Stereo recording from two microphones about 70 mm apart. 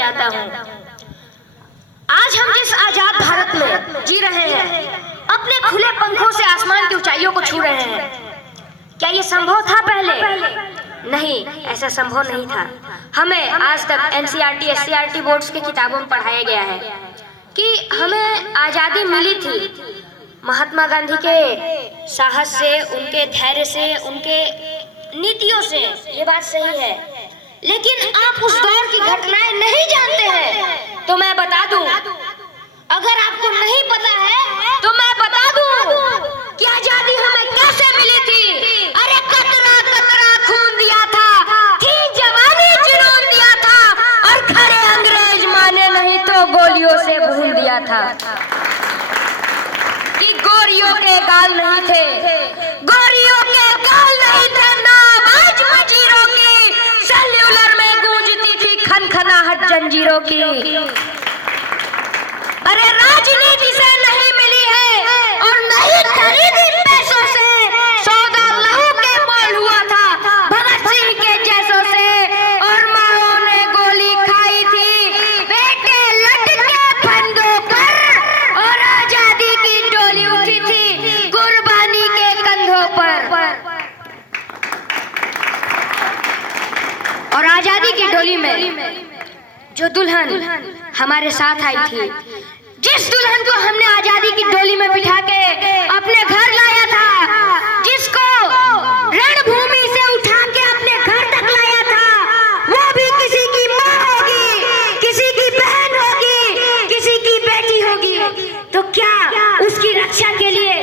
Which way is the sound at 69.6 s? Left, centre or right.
Centre.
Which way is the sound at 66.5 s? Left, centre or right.
Left.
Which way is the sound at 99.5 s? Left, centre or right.
Left.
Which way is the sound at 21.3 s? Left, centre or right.
Right.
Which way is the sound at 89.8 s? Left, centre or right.
Centre.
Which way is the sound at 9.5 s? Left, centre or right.
Right.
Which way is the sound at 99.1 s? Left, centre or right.
Centre.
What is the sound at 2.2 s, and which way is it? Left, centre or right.
Speech, left.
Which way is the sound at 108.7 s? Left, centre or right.
Left.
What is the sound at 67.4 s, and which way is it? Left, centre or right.
Run, left.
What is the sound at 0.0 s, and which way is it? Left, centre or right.
A woman's voice, left.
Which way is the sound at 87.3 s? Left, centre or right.
Centre.